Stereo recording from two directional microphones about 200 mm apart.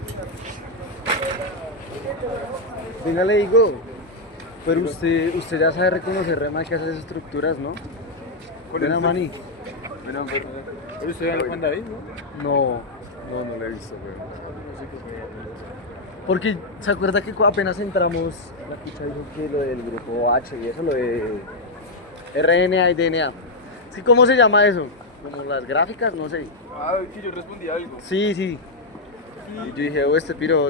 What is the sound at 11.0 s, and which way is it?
Speech, 50° left (ahead or behind).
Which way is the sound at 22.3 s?
65° left (ahead or behind).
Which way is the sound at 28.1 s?
65° left (ahead or behind).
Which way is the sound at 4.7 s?
60° left (ahead or behind).